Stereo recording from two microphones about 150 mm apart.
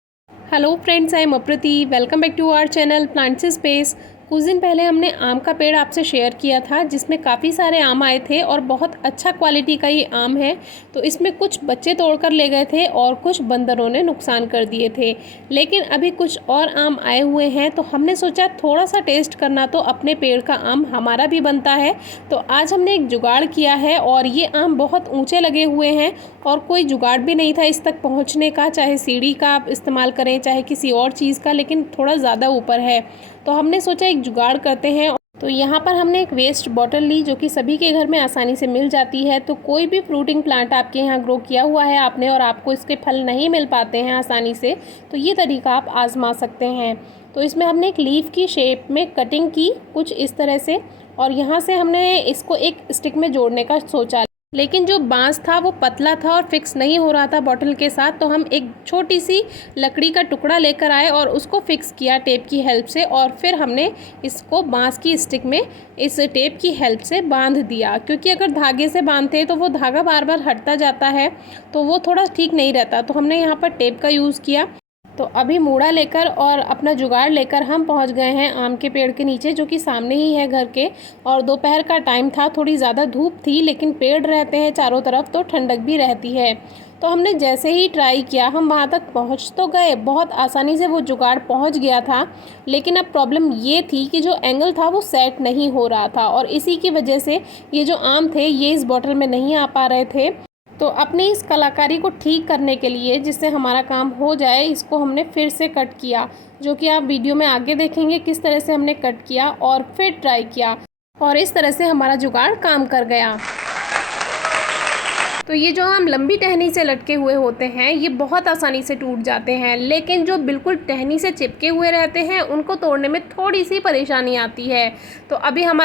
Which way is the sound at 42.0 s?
50° left (ahead or behind).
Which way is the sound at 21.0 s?
55° left (ahead or behind).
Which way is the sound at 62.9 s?
55° left (ahead or behind).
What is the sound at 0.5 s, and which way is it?
A woman's voice, 65° left (ahead or behind).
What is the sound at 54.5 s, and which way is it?
A woman's voice, 70° left (ahead or behind).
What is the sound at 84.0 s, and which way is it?
A woman's voice, 50° left (ahead or behind).